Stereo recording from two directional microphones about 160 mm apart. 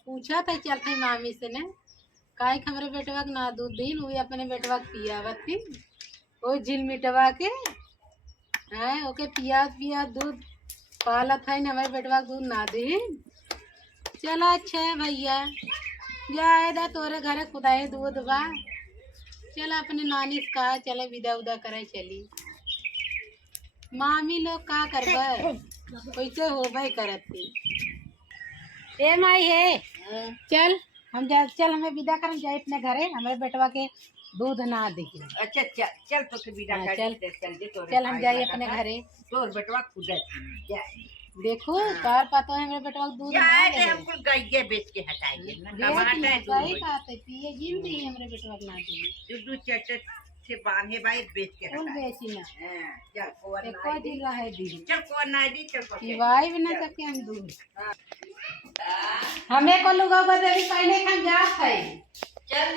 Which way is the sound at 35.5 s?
50° left (ahead or behind).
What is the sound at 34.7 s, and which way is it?
Speech, 30° right (ahead or behind).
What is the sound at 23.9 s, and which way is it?
A woman's voice, 5° left (ahead or behind).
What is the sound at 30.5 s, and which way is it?
A woman's voice, 50° right (ahead or behind).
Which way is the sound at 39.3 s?
40° left (ahead or behind).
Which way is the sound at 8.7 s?
5° left (ahead or behind).